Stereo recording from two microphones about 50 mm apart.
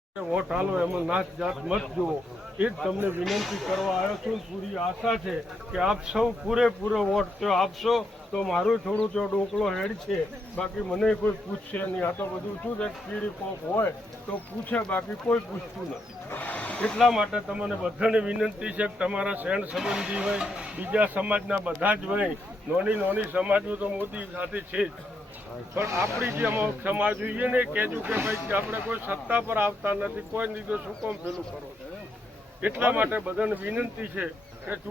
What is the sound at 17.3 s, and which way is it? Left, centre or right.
Speech, right.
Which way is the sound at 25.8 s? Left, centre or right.
Right.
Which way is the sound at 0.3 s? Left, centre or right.
Centre.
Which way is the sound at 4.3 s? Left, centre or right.
Centre.